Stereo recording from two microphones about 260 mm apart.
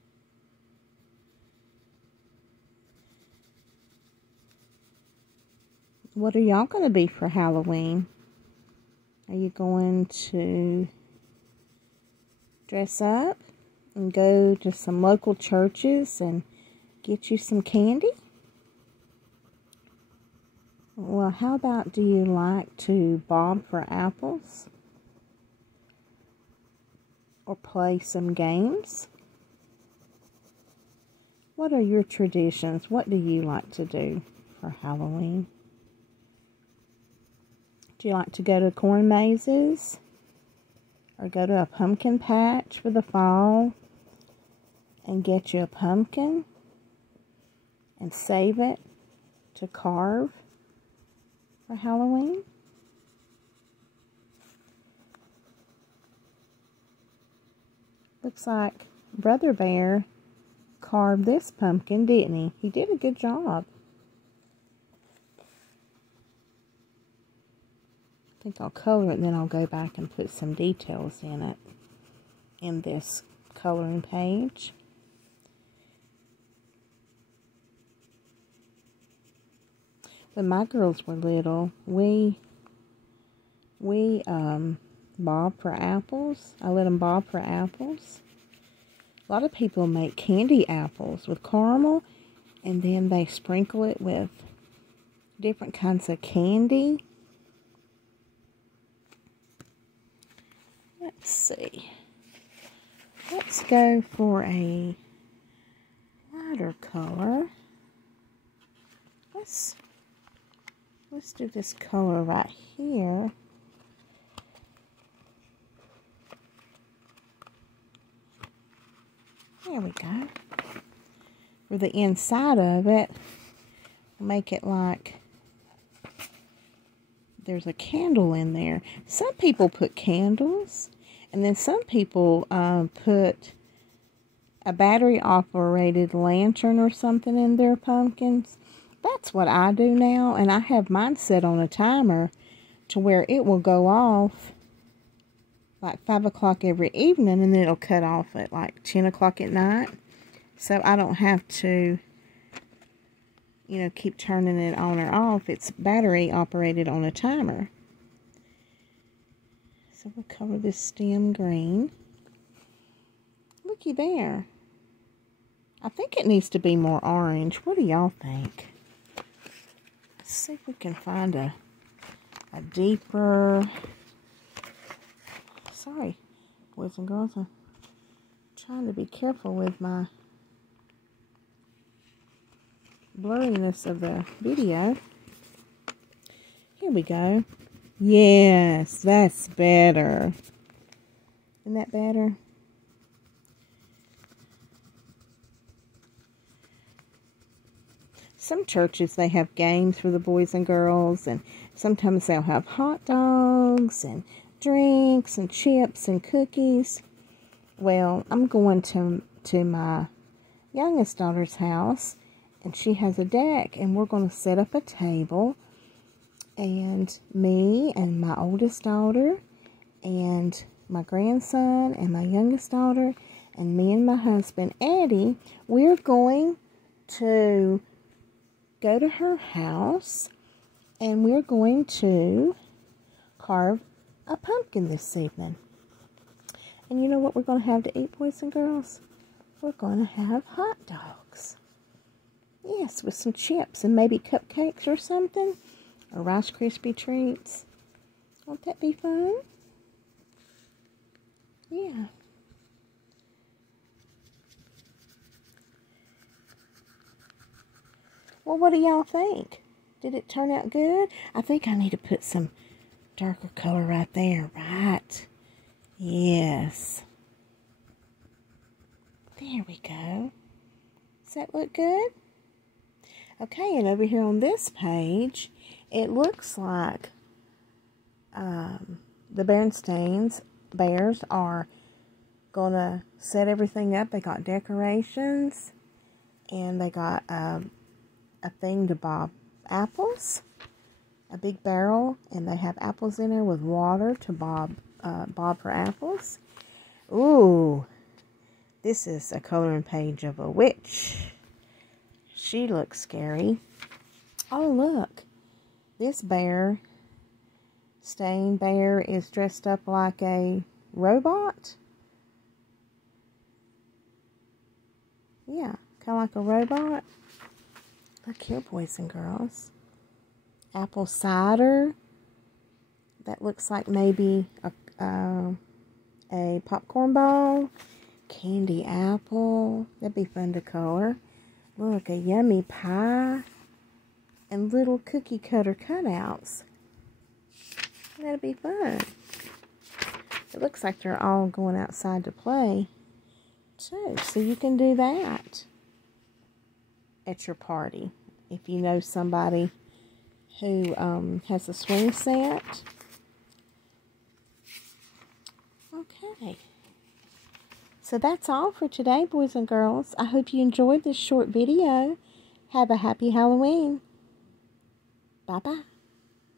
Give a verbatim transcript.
What are y'all going to be for Halloween? Are you going to dress up and go to some local churches and get you some candy? Well, how about, do you like to bob for apples? Or play some games? What are your traditions? What do you like to do for Halloween? Do you like to go to corn mazes? Or go to a pumpkin patch for the fall and get you a pumpkin and save it to carve for Halloween? Looks like Brother Bear carved this pumpkin, didn't he? He did a good job. I think I'll color it and then I'll go back and put some details in it in this coloring page. When my girls were little, we we um bob for apples. I let them bob for apples. A lot of people make candy apples with caramel, and then they sprinkle it with different kinds of candy. Let's see. Let's go for a lighter color. Let's let's do this color right here. There we go. For the inside of it, make it like there's a candle in there. Some people put candles, and then some people um, put a battery-operated lantern or something in their pumpkins. That's what I do now, and I have mine set on a timer to where it will go off like five o'clock every evening, and then it'll cut off at like ten o'clock at night. So I don't have to, you know, keep turning it on or off. It's battery operated on a timer. So we'll color this stem green. Looky there. I think it needs to be more orange. What do y'all think? Let's see if we can find a, a deeper... Sorry, boys and girls, I'm trying to be careful with my blurriness of the video. Here we go. Yes, that's better. Isn't that better? Some churches, they have games for the boys and girls, and sometimes they'll have hot dogs and drinks and chips and cookies. Well, I'm going to, to my youngest daughter's house, and she has a deck, and we're going to set up a table, and me and my oldest daughter and my grandson and my youngest daughter and me and my husband, Eddie, we're going to go to her house, and we're going to carve a pumpkin this evening. And you know what we're going to have to eat, boys and girls? We're going to have hot dogs. Yes, with some chips and maybe cupcakes or something, or Rice Krispie treats. Won't that be fun? Yeah. Well, what do y'all think? Did it turn out good? I think I need to put some darker color right there, right? Yes. There we go. Does that look good? Okay, and over here on this page, it looks like um, the Berenstains bears are going to set everything up. They got decorations, and they got um, a thing to bob apples, a big barrel, and they have apples in there with water to bob uh, bob for apples. Ooh, this is a coloring page of a witch. She looks scary. Oh, look, this bear, Stain Bear, is dressed up like a robot. Yeah, kind of like a robot. Look here, boys and girls. Apple cider. That looks like maybe a, uh, a popcorn ball. Candy apple. That'd be fun to color. Look, a yummy pie. And little cookie cutter cutouts. That'd be fun. It looks like they're all going outside to play, too. So you can do that at your party. If you know somebody who um, has a swing set. Okay. So that's all for today, boys and girls. I hope you enjoyed this short video. Have a happy Halloween. Bye-bye.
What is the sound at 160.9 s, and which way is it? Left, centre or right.
A woman's voice, centre.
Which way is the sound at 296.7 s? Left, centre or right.
Centre.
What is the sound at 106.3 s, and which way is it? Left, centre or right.
Speech, left.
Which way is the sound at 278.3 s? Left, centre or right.
Centre.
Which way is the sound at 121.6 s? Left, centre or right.
Left.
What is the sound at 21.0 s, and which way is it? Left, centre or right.
Speech, centre.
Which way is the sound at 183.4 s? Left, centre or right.
Centre.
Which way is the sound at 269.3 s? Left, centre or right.
Centre.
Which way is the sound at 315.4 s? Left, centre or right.
Centre.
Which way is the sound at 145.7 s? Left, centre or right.
Centre.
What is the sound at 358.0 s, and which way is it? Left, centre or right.
Speech, centre.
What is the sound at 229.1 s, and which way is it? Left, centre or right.
A woman's voice, centre.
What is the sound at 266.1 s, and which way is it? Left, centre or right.
Speech, left.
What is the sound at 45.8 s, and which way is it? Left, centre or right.
Speech, centre.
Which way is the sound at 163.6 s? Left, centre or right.
Centre.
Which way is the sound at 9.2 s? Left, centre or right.
Centre.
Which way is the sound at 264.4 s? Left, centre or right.
Left.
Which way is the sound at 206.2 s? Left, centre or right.
Centre.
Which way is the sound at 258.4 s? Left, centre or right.
Centre.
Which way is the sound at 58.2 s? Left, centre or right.
Centre.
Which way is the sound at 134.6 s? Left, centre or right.
Left.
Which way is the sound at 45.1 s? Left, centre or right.
Centre.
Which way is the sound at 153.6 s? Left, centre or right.
Left.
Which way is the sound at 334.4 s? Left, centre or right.
Centre.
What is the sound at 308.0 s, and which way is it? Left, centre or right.
A woman's voice, centre.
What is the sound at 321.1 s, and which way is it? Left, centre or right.
Speech, centre.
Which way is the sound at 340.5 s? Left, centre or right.
Centre.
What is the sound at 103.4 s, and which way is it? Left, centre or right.
Speech, centre.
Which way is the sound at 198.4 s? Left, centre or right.
Centre.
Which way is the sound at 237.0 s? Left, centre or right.
Centre.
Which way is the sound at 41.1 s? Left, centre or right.
Centre.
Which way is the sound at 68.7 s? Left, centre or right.
Centre.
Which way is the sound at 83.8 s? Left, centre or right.
Centre.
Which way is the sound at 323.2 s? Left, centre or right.
Centre.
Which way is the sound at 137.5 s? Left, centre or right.
Centre.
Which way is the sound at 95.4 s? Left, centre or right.
Centre.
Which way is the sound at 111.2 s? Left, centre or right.
Left.